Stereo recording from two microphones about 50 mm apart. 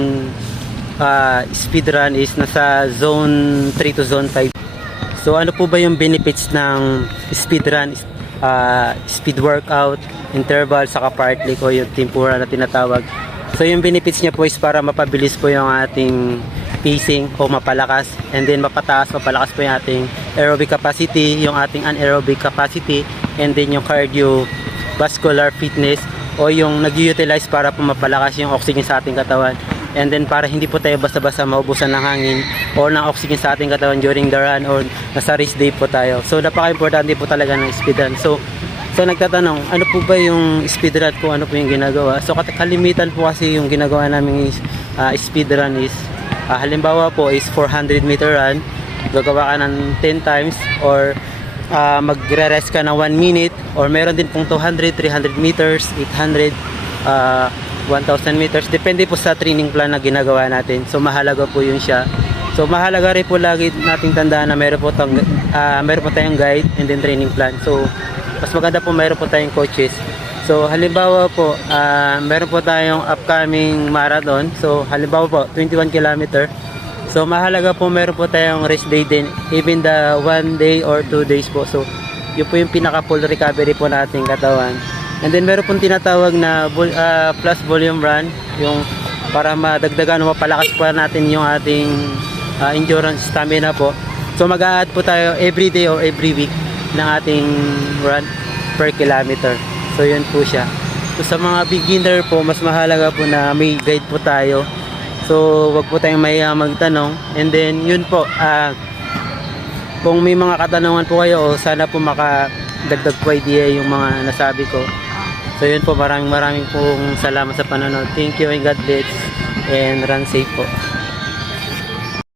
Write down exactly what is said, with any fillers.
uh, speed run is nasa zone three to zone five. So ano po ba yung benefits ng speed run, uh, speed workout, interval, saka fartlek o yung tempura na tinatawag? So yung benefits niya po is para mapabilis po yung ating pacing o mapalakas, and then mapataas, mapalakas po yung ating aerobic capacity, yung ating anaerobic capacity, and then yung cardiovascular fitness o yung nag-utilize para po mapalakas yung oxygen sa ating katawan, and then para hindi po tayo basta-basta maubusan ng hangin o ng oxygen sa ating katawan during the run or nasa race day po tayo. So napaka-importante po talaga ng speed run. So So nagtatanong, ano po ba yung speed run, kung ano po yung ginagawa? So kalimitan po kasi yung ginagawa namin is uh, speed run is uh, halimbawa po is four hundred meter run, gagawa ka ng ten times, or uh, magre-rest ka na one minute, or meron din pong two hundred, three hundred meters, eight hundred, uh, one thousand meters, depende po sa training plan na ginagawa natin. So mahalaga po yun siya. So mahalaga rin po lagi nating tandaan na meron po, tong, uh, meron po tayong guide and then training plan. So mas maganda po meron po tayong coaches. So halimbawa po, uh, meron po tayong upcoming marathon. So halimbawa po twenty-one kilometer. So mahalaga po meron po tayong rest day din, even the one day or two days po. So yun po yung pinaka full recovery po nating katawan. And then meron pong tinatawag na uh, plus volume run, yung para madagdagan o mapalakas po natin yung ating uh, endurance stamina po. So mag-a-add po tayo every day or every week ng ating run per kilometer. So yun po siya. So sa mga beginner po, mas mahalaga po na may guide po tayo. So wag po tayong mahiya magtanong. And then yun po, uh, kung may mga katanungan po kayo, o sana po makadagdag po idea yung mga nasabi ko. So yun po, maraming maraming pong salamat sa panonood. Thank you and God bless, and run safe po.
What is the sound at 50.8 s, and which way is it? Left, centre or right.
Speech, left.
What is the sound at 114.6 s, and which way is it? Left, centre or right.
Speech, centre.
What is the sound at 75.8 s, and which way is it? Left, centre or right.
Speech, left.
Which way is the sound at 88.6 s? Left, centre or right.
Centre.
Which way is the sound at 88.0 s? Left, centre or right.
Left.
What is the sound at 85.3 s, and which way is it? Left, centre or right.
Speech, left.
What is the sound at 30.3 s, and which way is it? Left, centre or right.
Speech, left.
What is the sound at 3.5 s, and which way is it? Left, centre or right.
Speech, left.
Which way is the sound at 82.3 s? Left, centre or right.
Centre.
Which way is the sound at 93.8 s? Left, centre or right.
Centre.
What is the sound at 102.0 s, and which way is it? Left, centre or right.
Speech, left.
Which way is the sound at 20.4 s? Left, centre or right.
Left.